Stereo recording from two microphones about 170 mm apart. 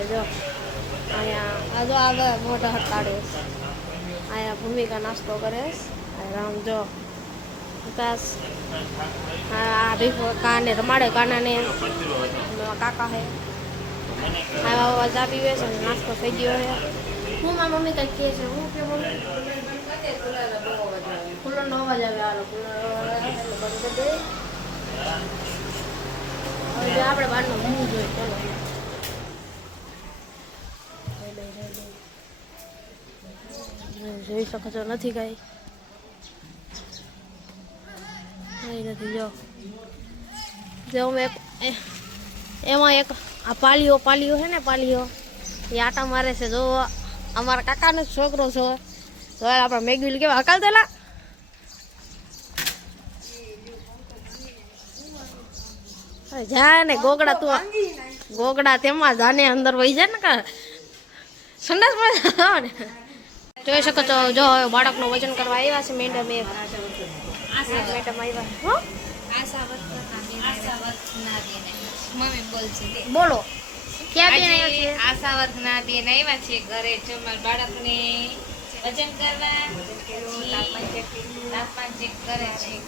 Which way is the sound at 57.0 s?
Centre (ahead or behind).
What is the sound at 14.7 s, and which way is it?
Speech, 5° left (ahead or behind).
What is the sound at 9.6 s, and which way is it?
Speech, 10° left (ahead or behind).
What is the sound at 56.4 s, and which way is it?
Speech, 25° left (ahead or behind).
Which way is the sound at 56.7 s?
10° left (ahead or behind).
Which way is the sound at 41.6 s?
35° left (ahead or behind).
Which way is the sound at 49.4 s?
5° left (ahead or behind).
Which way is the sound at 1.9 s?
30° left (ahead or behind).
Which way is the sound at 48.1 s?
40° left (ahead or behind).